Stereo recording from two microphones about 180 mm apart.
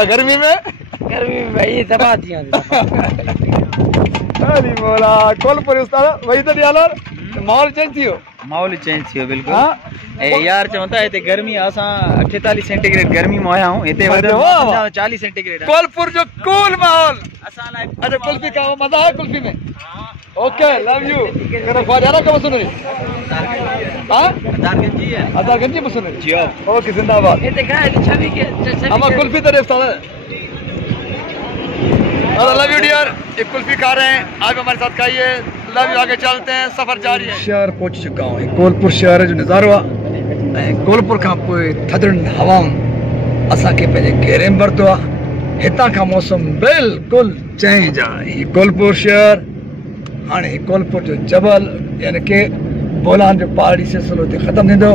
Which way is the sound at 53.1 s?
10° right (ahead or behind).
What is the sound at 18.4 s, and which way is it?
Speech, 40° left (ahead or behind).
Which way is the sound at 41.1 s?
5° left (ahead or behind).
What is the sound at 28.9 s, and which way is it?
Speech, 30° left (ahead or behind).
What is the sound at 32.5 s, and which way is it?
Speech, 5° left (ahead or behind).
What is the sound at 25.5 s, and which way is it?
Speech, 30° left (ahead or behind).